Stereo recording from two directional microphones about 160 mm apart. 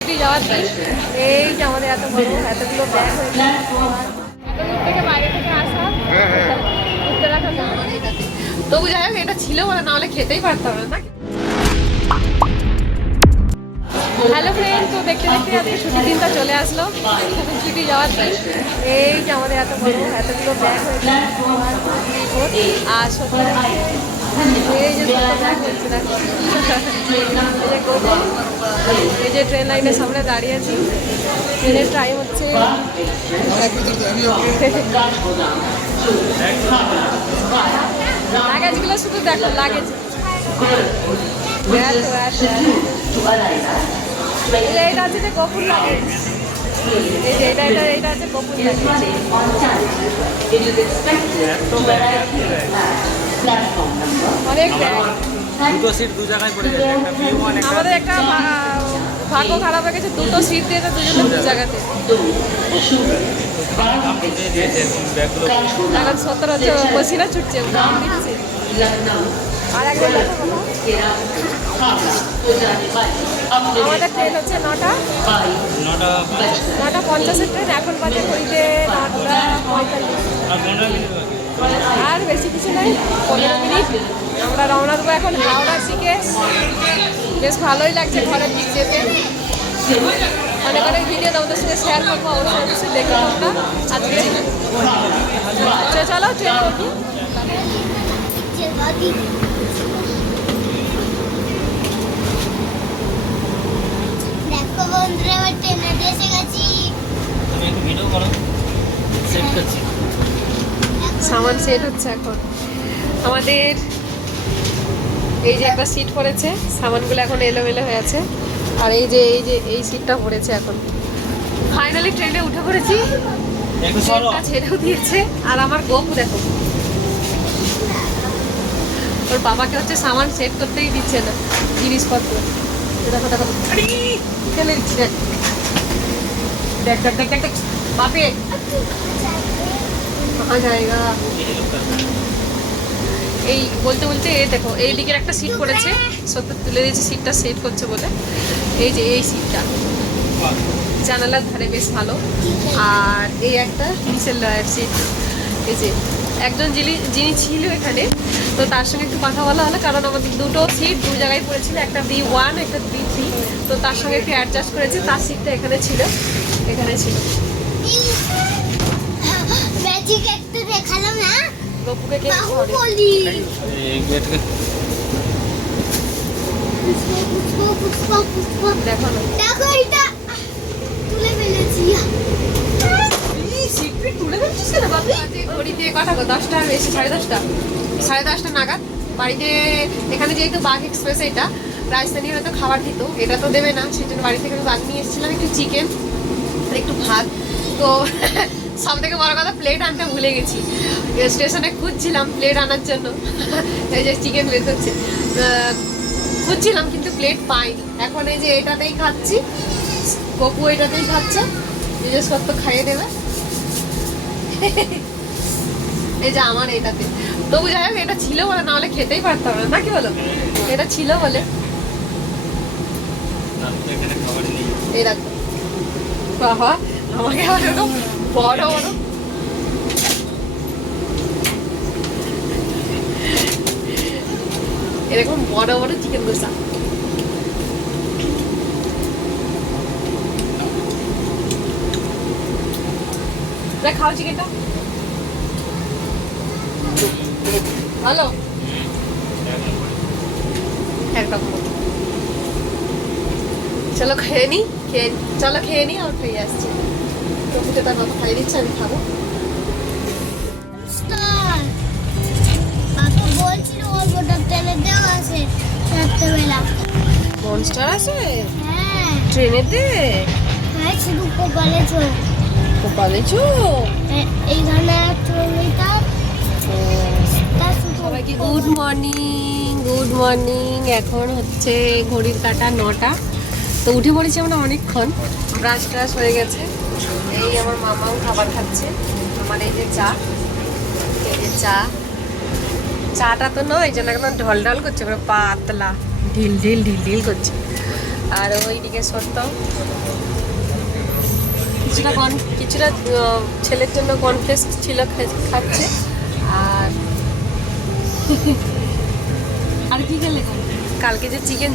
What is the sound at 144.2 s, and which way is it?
Speech, centre (ahead or behind).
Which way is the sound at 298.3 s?
25° left (ahead or behind).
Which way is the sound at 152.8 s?
Centre (ahead or behind).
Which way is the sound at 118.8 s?
30° left (ahead or behind).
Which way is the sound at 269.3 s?
15° left (ahead or behind).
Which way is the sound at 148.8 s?
Centre (ahead or behind).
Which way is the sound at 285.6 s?
5° left (ahead or behind).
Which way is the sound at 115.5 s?
15° left (ahead or behind).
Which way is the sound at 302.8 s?
5° left (ahead or behind).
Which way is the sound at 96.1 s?
5° left (ahead or behind).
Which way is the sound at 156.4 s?
5° left (ahead or behind).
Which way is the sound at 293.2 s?
Centre (ahead or behind).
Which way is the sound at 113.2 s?
10° left (ahead or behind).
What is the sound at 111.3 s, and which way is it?
A woman's voice, 10° left (ahead or behind).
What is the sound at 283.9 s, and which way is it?
A woman's voice, 30° left (ahead or behind).